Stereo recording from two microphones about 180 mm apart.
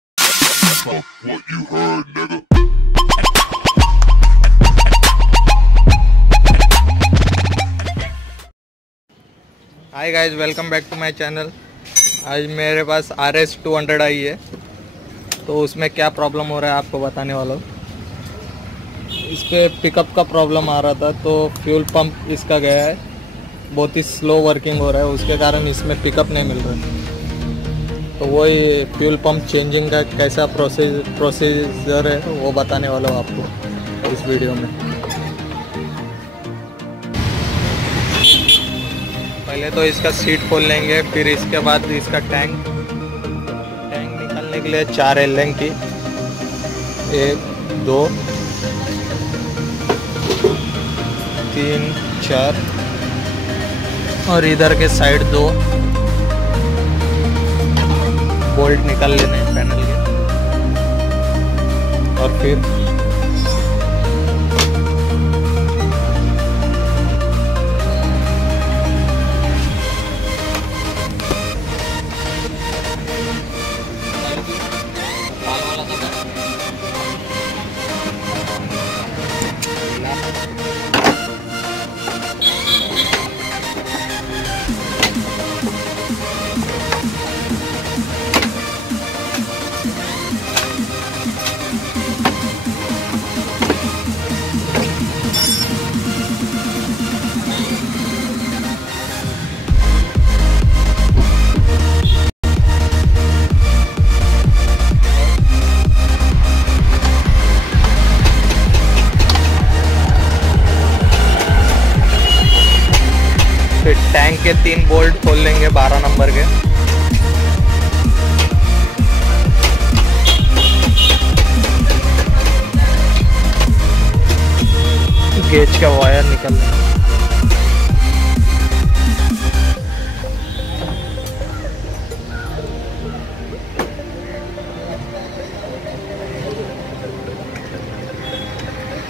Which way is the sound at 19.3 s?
30° left (ahead or behind).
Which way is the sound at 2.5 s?
Centre (ahead or behind).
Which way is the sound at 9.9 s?
5° left (ahead or behind).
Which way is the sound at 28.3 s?
30° left (ahead or behind).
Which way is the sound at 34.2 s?
25° left (ahead or behind).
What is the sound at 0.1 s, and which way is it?
Music, centre (ahead or behind).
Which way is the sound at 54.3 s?
5° left (ahead or behind).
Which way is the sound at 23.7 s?
35° left (ahead or behind).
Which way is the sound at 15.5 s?
Centre (ahead or behind).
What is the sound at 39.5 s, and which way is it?
Speech, centre (ahead or behind).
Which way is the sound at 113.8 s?
10° left (ahead or behind).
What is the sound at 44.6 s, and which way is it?
Speech, centre (ahead or behind).